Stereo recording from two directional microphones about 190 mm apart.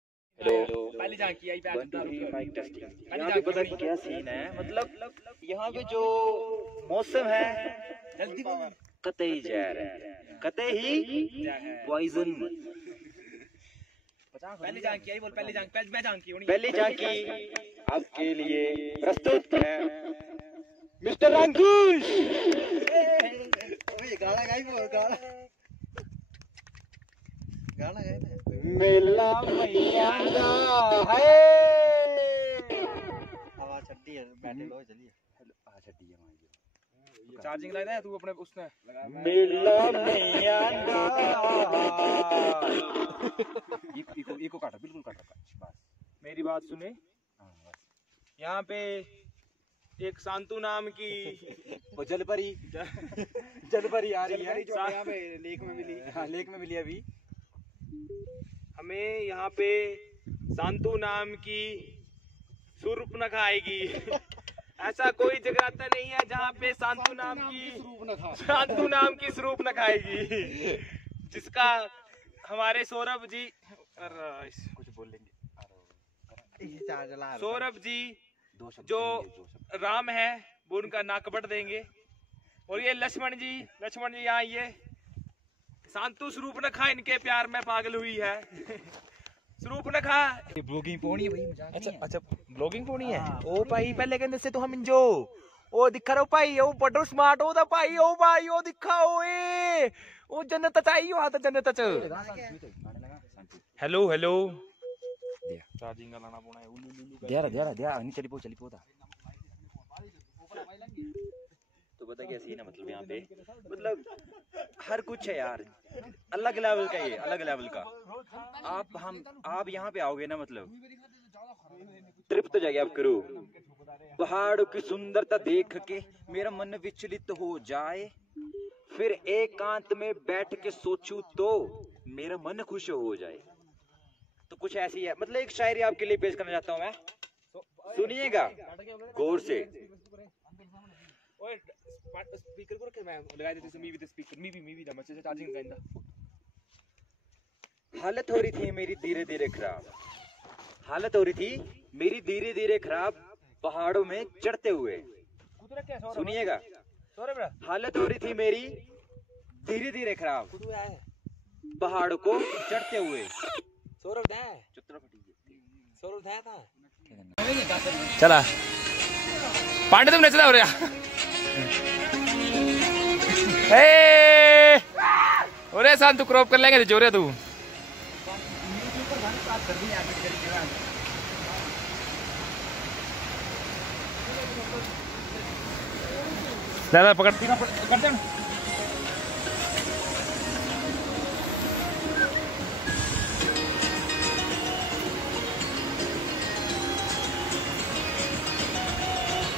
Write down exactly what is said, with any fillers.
Hello पहले जहाँ किया ही one two three mic testing. यहाँ पे पता नहीं क्या सीन है, मतलब यहाँ पे जो मौसम है जल्दी कतई जहर है, कतई पॉइजन। पहले जहाँ किया ही बोल, पहले जहाँ मैं जहाँ की पहले जहाँ की आपके लिए प्रस्तुत है मिस्टर अंकुश। गाना गाई बोल, गाना गाना गाए मेला मैया दा है हवा छड्डी है, बैठे लो चलिए। हेलो आ छड्डी है मां, ये चार्जिंग लाया है तू अपने उसने लगा। मेला मैया दा इको इको काटा, बिल्कुल काटा बस। मेरी बात सुने, हां बस। यहां पे एक शांतु नाम की वो जलपरी जलपरी आ रही है, जो यहाँ पे लेक में मिली। हाँ लेक में मिली अभी हमें। यहाँ पे शांतु नाम की सूर्पनखा आएगी। ऐसा कोई जगराता नहीं है जहाँ पे शांतु नाम की शांतु नाम की सूर्पनखा आएगी, जिसका हमारे सौरभ जी कुछ बोलेंगे। सौरभ जी जो राम है वो उनका नाकबट देंगे, और ये लक्ष्मण जी लक्ष्मण जी यहाँ ये शांतु सूर्पनखा इनके प्यार में पागल हुई है। सूर्पनखा ब्लॉगिंग पोनी है भाई, मजाक नहीं है। अच्छा ब्लॉगिंग पोनी है। ओ भाई पहले कहंदे से तो हम इंजो ओ दिखा रहो भाई, ओ बड़ो स्मार्ट हो दा भाई, ओ भाई ओ दिखा ओए ओ जन्नत चाहिए हां तो जन्नत च। हेलो हेलो चार्जिंग लाना पोना है उलू दिया दिया दिया नहीं चली पो चली पो दा। तो पता क्या सीन है, मतलब यहाँ पे मतलब हर कुछ है यार, अलग लेवल का, ये अलग लेवल का। आप हम आप यहाँ पे आओगे ना, मतलब ट्रिप तो जाएगी आप करो। पहाड़ों की सुंदरता देख के मेरा मन विचलित हो जाए, फिर एकांत में बैठ के सोचूं तो मेरा मन खुश हो जाए। तो कुछ ऐसी है, मतलब एक शायरी आपके लिए पेश करना चाहता हूँ मैं, सुनिएगा गौर से। स्पीकर को रखे मैं लगा देती हूं, मी विद स्पीकर मी भी मी भी दम से चार्जिंग लगाइंदा। हालत हो रही थी मेरी धीरे धीरे खराब, हालत हो रही थी मेरी धीरे धीरे खराब, पहाड़ों में चढ़ते हुए। सुनिएगा, हालत हो रही थी मेरी धीरे धीरे खराब, पहाड़ों को चढ़ते हुए। सौरभ दा सौरभ दा था चला पांडे तुम नचता हो रहा है शांत, तू क्रॉप कर लेंगे जोरे तू। ज्यादा पकड़ करते हैं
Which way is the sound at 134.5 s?
5° left (ahead or behind).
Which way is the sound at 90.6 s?
40° left (ahead or behind).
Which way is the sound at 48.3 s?
Centre (ahead or behind).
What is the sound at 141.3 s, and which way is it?
A man's voice, 40° left (ahead or behind).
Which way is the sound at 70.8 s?
Centre (ahead or behind).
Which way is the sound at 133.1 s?
Centre (ahead or behind).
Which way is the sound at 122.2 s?
Centre (ahead or behind).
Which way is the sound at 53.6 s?
10° left (ahead or behind).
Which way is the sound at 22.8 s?
50° right (ahead or behind).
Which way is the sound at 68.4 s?
5° right (ahead or behind).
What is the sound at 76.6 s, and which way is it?
Speech, 55° left (ahead or behind).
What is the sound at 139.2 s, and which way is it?
A man's voice, centre (ahead or behind).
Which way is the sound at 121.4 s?
35° left (ahead or behind).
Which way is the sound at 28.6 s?
20° left (ahead or behind).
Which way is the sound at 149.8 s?
20° left (ahead or behind).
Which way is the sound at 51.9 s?
15° left (ahead or behind).